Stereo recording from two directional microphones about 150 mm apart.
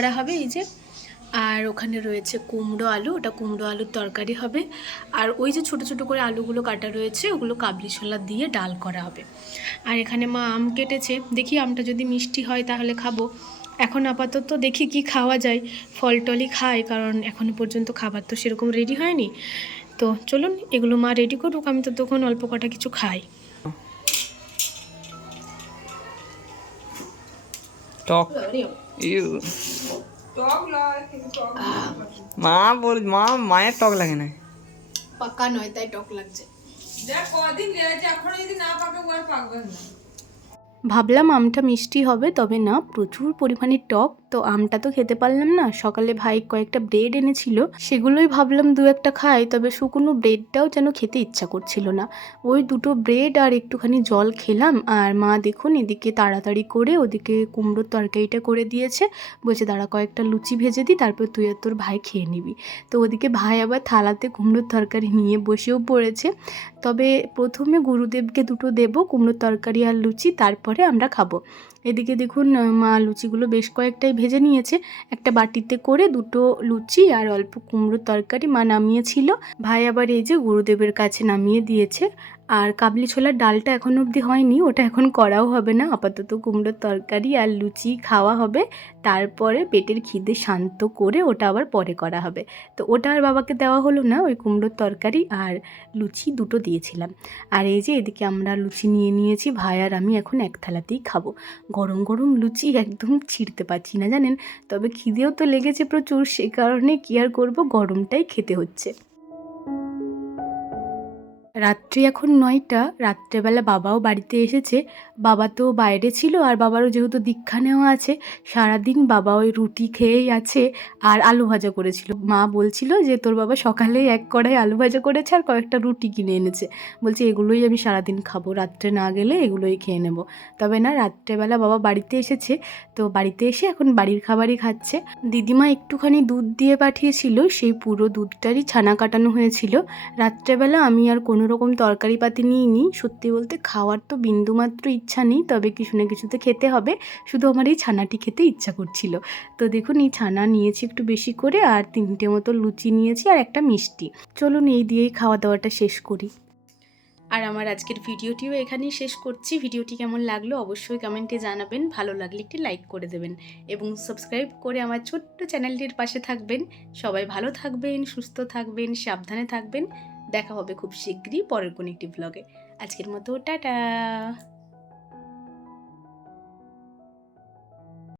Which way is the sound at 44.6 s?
20° right (ahead or behind).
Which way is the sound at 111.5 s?
20° right (ahead or behind).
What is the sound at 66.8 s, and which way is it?
Speech, 20° right (ahead or behind).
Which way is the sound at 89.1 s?
15° right (ahead or behind).